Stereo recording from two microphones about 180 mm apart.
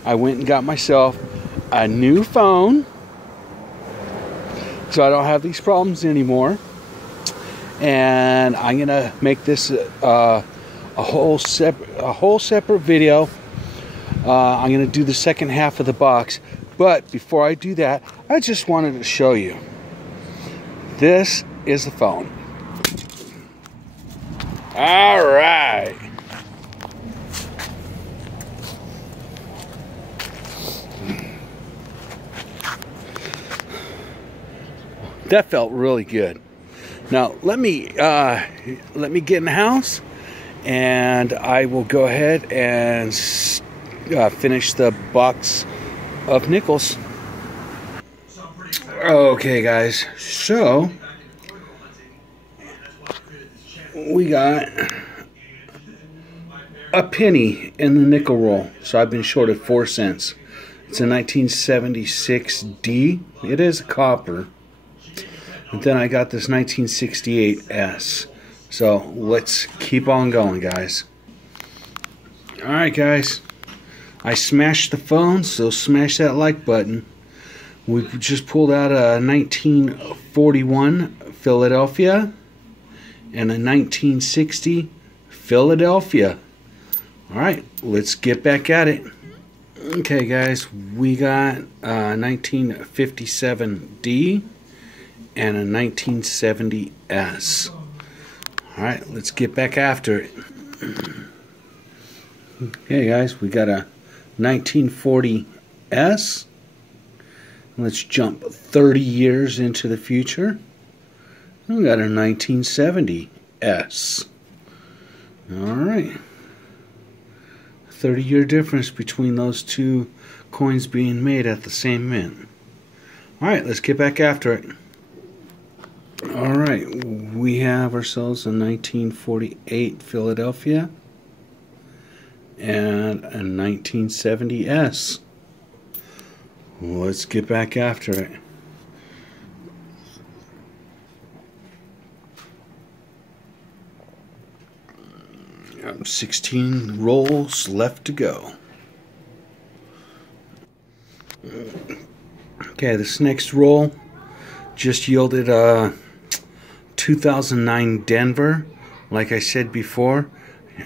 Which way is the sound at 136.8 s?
Centre (ahead or behind).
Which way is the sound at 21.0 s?
5° left (ahead or behind).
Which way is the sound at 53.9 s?
Centre (ahead or behind).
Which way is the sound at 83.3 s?
Centre (ahead or behind).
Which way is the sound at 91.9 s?
Centre (ahead or behind).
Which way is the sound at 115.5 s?
Centre (ahead or behind).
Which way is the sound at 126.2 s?
Centre (ahead or behind).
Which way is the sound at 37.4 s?
5° right (ahead or behind).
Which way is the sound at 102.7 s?
Centre (ahead or behind).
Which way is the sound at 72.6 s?
5° left (ahead or behind).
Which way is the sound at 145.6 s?
Centre (ahead or behind).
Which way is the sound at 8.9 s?
Centre (ahead or behind).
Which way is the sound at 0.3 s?
Centre (ahead or behind).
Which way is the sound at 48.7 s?
Centre (ahead or behind).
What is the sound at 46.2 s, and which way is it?
Speech, 5° right (ahead or behind).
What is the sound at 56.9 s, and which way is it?
Speech, centre (ahead or behind).